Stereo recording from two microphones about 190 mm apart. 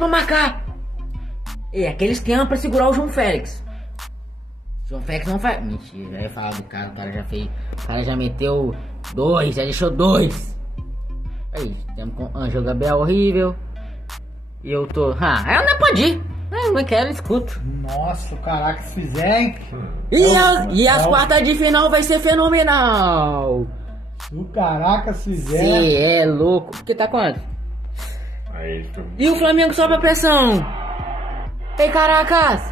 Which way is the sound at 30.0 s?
15° right (ahead or behind).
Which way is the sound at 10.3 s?
Centre (ahead or behind).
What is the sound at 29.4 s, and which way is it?
A woman's voice, 30° right (ahead or behind).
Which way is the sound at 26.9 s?
25° right (ahead or behind).